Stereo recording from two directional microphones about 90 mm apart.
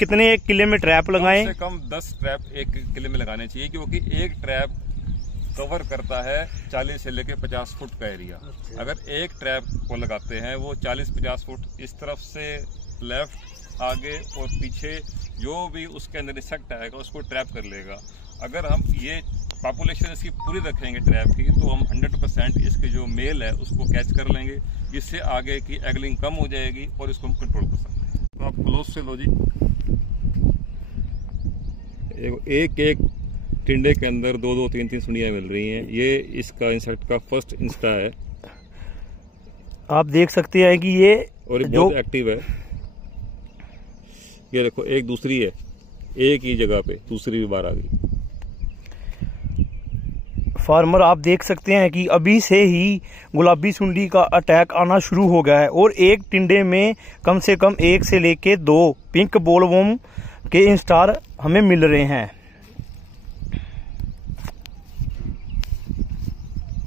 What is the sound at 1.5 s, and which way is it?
Speech, 35° right (ahead or behind).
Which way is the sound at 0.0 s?
Centre (ahead or behind).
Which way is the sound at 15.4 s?
25° right (ahead or behind).